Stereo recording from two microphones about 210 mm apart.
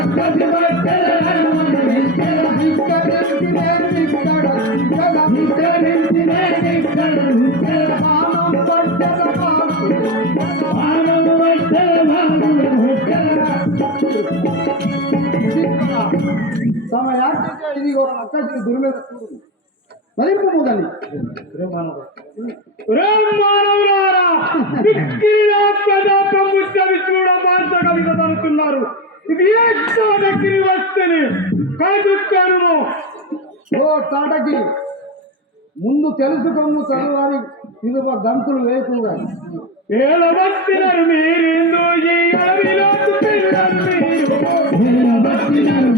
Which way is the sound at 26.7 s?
50° left (ahead or behind).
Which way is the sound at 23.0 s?
50° left (ahead or behind).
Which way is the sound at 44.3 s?
50° left (ahead or behind).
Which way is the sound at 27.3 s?
50° left (ahead or behind).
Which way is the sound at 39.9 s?
50° left (ahead or behind).